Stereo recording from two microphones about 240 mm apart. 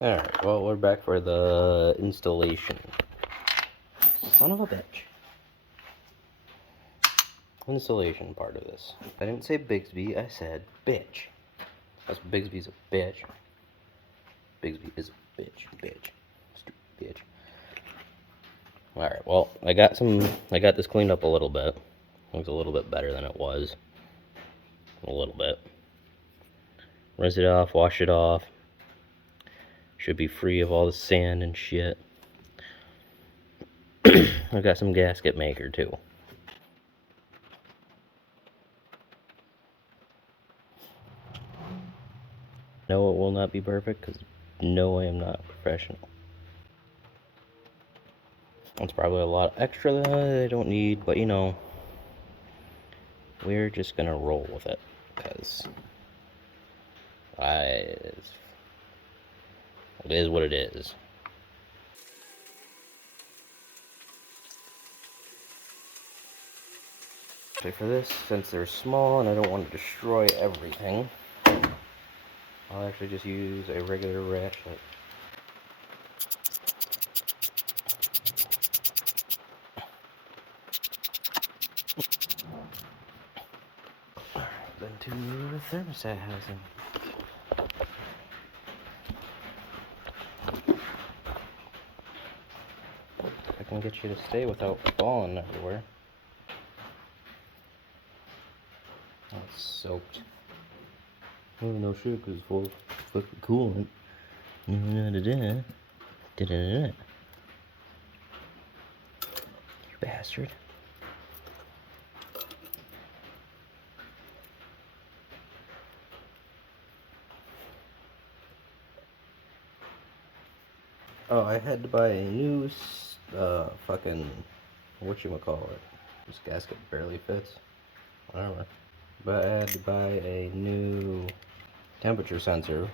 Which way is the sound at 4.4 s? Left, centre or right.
Centre.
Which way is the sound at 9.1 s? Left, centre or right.
Centre.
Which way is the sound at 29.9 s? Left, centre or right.
Centre.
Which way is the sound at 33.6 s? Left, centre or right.
Centre.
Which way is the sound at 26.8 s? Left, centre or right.
Centre.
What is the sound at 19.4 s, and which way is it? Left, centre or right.
Speech, centre.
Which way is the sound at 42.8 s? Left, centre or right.
Centre.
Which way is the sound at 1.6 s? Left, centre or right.
Centre.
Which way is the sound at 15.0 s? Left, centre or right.
Centre.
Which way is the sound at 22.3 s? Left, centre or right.
Centre.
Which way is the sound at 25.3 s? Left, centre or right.
Centre.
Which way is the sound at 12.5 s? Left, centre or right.
Left.